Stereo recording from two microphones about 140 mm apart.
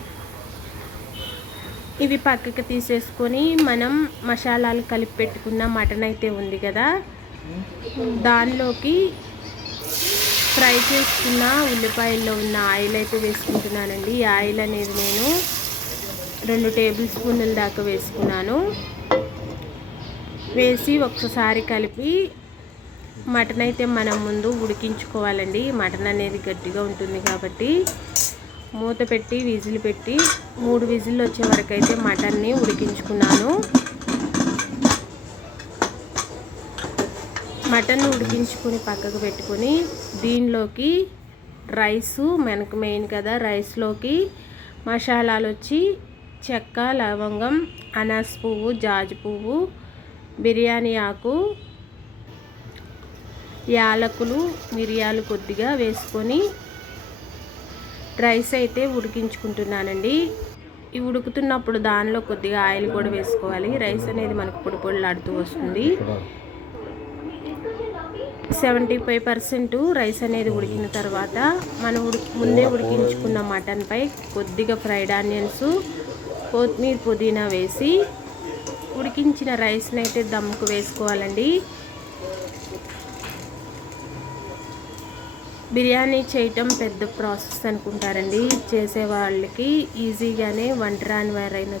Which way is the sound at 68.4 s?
15° left (ahead or behind).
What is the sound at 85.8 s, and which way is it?
A woman's voice, 15° left (ahead or behind).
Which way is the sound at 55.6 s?
10° left (ahead or behind).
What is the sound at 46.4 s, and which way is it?
A woman's voice, 15° left (ahead or behind).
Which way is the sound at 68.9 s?
15° left (ahead or behind).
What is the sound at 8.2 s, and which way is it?
A woman's voice, 20° left (ahead or behind).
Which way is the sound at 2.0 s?
20° left (ahead or behind).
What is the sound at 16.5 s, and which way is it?
A woman's voice, 15° left (ahead or behind).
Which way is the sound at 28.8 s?
15° left (ahead or behind).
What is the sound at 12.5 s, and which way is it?
Speech, 20° left (ahead or behind).